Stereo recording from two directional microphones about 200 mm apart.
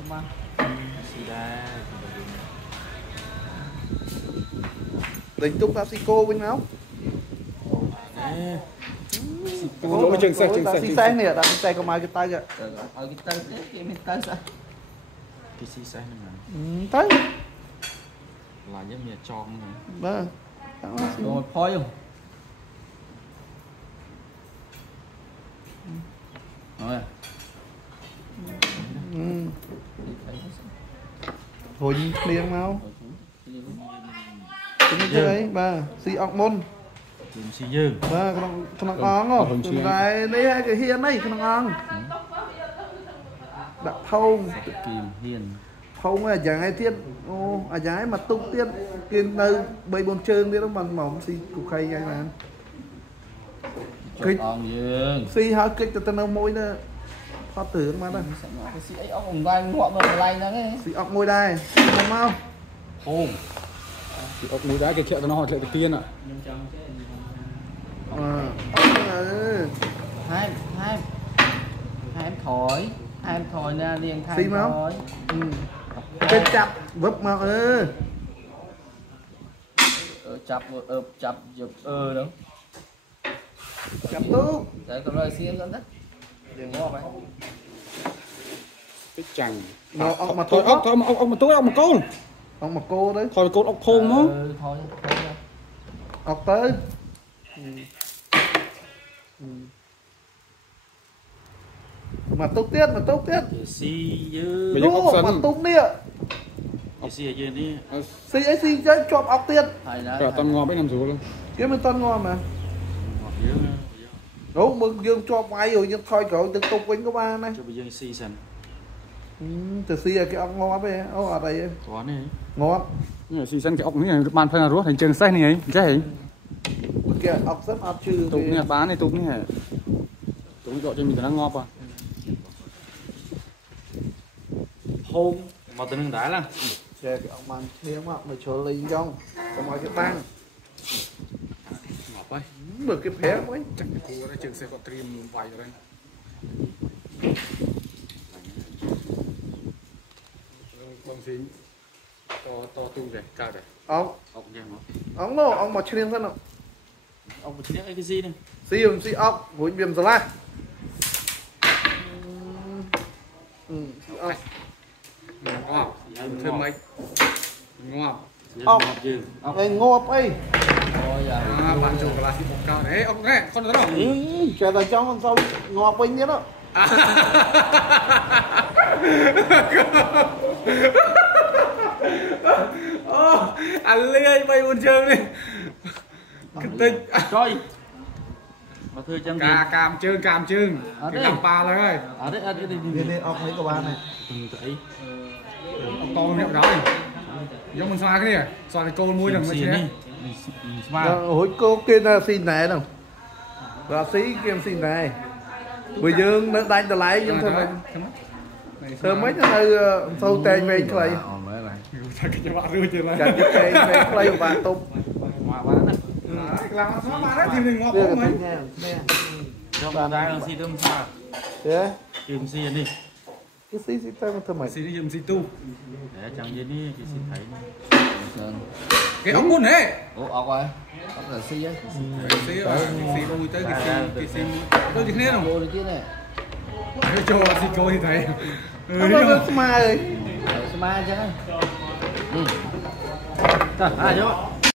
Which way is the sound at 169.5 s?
25° right (ahead or behind).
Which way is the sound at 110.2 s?
35° left (ahead or behind).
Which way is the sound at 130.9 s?
20° left (ahead or behind).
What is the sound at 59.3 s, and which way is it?
A man's voice, 20° right (ahead or behind).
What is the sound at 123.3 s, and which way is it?
Speech, 25° left (ahead or behind).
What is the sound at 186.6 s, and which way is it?
A man's voice, 55° left (ahead or behind).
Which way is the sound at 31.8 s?
5° right (ahead or behind).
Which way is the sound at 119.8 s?
15° right (ahead or behind).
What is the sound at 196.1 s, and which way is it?
Speech, 55° left (ahead or behind).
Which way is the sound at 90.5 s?
35° left (ahead or behind).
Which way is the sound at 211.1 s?
15° right (ahead or behind).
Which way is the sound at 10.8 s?
10° right (ahead or behind).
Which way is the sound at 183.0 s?
55° left (ahead or behind).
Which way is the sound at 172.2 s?
55° left (ahead or behind).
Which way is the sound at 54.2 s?
15° right (ahead or behind).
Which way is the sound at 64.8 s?
30° left (ahead or behind).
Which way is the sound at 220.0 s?
20° right (ahead or behind).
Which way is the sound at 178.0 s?
60° left (ahead or behind).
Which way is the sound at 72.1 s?
20° right (ahead or behind).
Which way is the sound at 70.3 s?
20° right (ahead or behind).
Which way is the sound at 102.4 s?
10° right (ahead or behind).